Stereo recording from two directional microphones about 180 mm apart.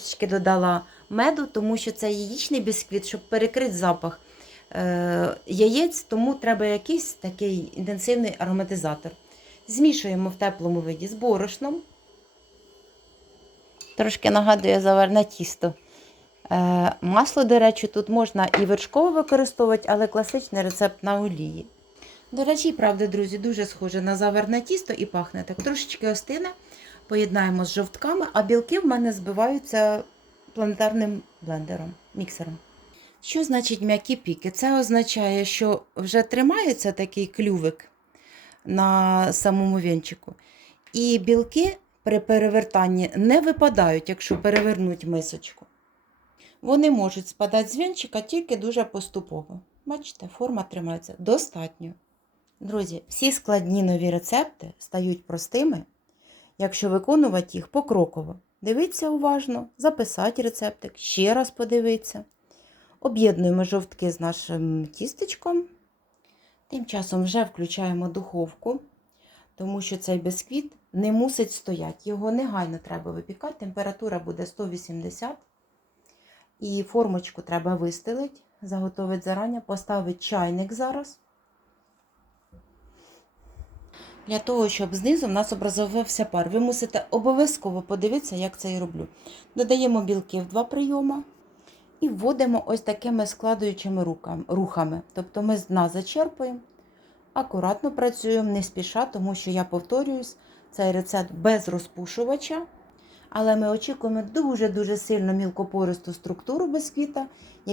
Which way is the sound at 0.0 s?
15° left (ahead or behind).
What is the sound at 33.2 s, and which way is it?
Speech, 35° right (ahead or behind).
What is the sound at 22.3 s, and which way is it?
A woman's voice, 35° right (ahead or behind).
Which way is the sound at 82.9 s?
20° left (ahead or behind).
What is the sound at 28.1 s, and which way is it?
A woman's voice, 30° right (ahead or behind).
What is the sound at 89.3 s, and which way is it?
Speech, 30° right (ahead or behind).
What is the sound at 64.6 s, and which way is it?
Speech, 10° left (ahead or behind).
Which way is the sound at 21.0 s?
Centre (ahead or behind).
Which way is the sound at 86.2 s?
35° right (ahead or behind).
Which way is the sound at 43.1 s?
50° right (ahead or behind).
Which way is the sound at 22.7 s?
60° right (ahead or behind).